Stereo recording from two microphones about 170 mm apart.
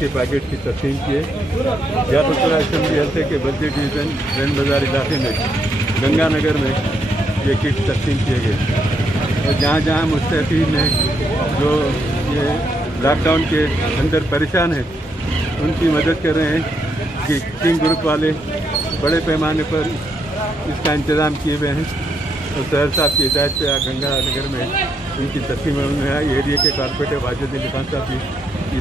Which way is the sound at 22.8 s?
15° left (ahead or behind).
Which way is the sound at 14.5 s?
15° left (ahead or behind).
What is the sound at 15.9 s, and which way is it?
Speech, 15° left (ahead or behind).